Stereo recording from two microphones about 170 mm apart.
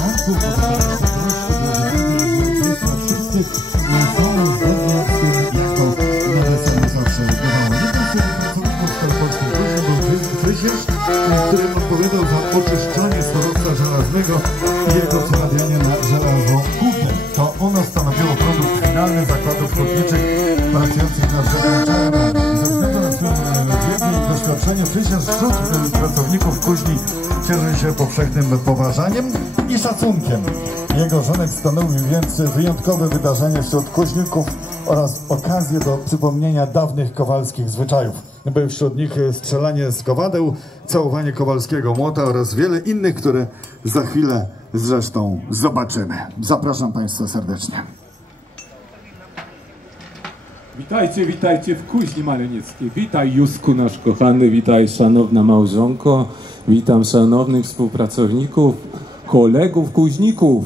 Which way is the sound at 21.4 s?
20° left (ahead or behind).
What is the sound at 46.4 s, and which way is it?
Speech, 30° right (ahead or behind).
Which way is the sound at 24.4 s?
30° right (ahead or behind).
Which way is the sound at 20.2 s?
60° left (ahead or behind).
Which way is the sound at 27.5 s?
10° right (ahead or behind).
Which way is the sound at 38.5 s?
5° left (ahead or behind).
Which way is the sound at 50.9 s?
55° right (ahead or behind).